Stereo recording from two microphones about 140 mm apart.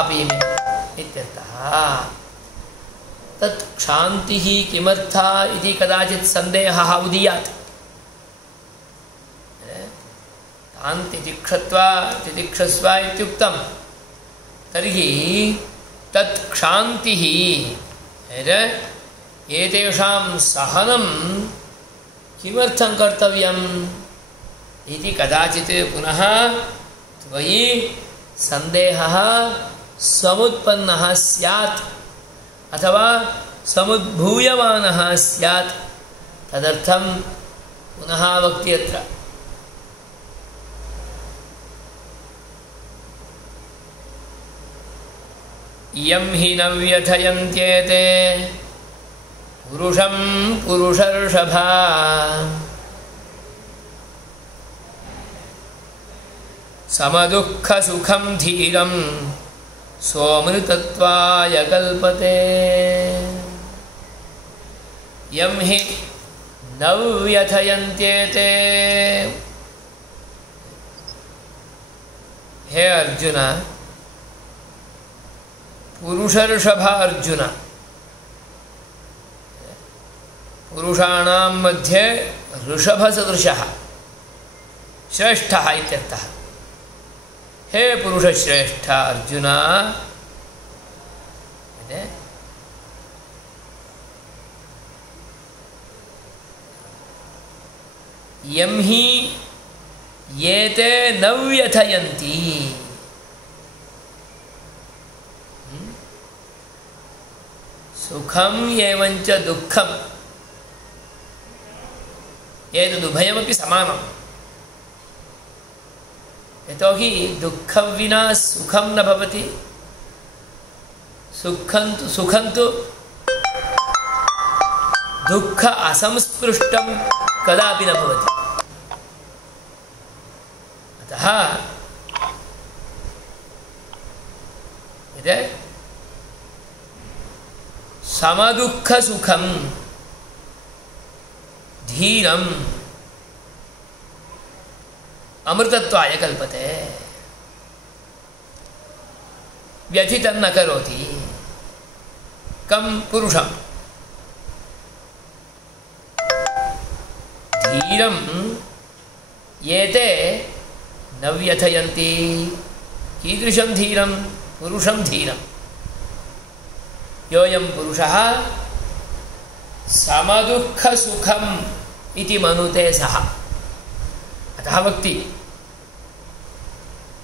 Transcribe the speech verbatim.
इत्यर्थः। तत् क्षान्तिः किमर्था इति कदाचित् सन्देहः उदीयात्। तान् तितिक्षत्वा तितिक्षस्व इत्युक्तं, तर्हि तत् क्षान्तिः एतेषां सहनं किमर्थं कर्तव्यम् इति कदाचित् पुनः त्वयि सन्देहः समुत्पन्नः स्यात् अथवा समुद्भूयमानः स्यात्। तदर्थं पुनः वक्ति अत्र। यं हि न व्यथयन्त्येते पुरुषं पुरुषर्षभा समदुःखसुखं धीरं सोऽमृतत्वाय कल्पते। यं हि न व्यथयन्त्येते, हे अर्जुन, पुरुषर्षभ अर्जुन, पुरुषाणां मध्ये ऋषभसदृशः श्रेष्ठः इत्यर्थः। हे पुरुषश्रेष्ठ अर्जुन, यं हि एते न व्यथयन्ति, सुखम एवंच दुःखम एतदुभयमपि समानम्। यतोहि दुःखं विना सुखं न भवति, सुखं तु सुखं तु दुःख असंस्पृष्टं कदापि न भवति। अतः समदुःखसुखं धीरम् अमृतत्वाय कल्पते। व्यथितं न करोति कं पुरुषं, धीरं एते न व्यथयन्ति। कीदृशं धीरं? पुरुषं धीरं। योऽयं पुरुषः समदुःखसुखम् इति मनुते सः। अतः वक्ति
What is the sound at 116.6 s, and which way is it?
A man's voice, 10° right (ahead or behind).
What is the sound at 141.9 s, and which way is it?
Speech, 10° right (ahead or behind).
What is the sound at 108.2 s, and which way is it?
A man's voice, 10° right (ahead or behind).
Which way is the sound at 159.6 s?
15° right (ahead or behind).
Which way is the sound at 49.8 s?
10° right (ahead or behind).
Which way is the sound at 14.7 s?
10° right (ahead or behind).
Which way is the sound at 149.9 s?
10° right (ahead or behind).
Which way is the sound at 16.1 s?
Centre (ahead or behind).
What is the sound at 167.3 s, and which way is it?
A man's voice, 10° right (ahead or behind).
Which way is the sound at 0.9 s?
20° right (ahead or behind).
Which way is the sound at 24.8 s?
10° right (ahead or behind).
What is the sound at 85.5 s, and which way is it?
Mantra, 10° right (ahead or behind).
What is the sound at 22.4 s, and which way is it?
Speech, 25° right (ahead or behind).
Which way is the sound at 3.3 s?
25° right (ahead or behind).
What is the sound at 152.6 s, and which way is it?
A man's voice, 10° right (ahead or behind).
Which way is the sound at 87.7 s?
10° right (ahead or behind).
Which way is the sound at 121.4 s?
Centre (ahead or behind).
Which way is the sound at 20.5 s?
25° right (ahead or behind).